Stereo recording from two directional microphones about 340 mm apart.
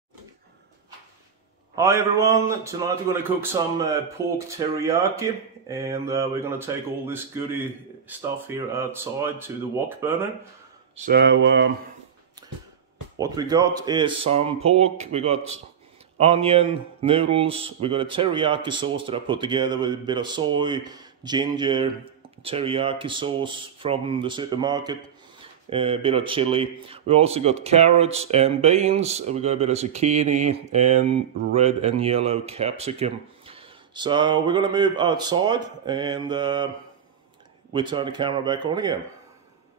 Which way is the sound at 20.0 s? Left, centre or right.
Centre.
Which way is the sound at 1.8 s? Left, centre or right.
Centre.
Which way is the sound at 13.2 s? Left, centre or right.
Centre.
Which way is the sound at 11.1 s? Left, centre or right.
Right.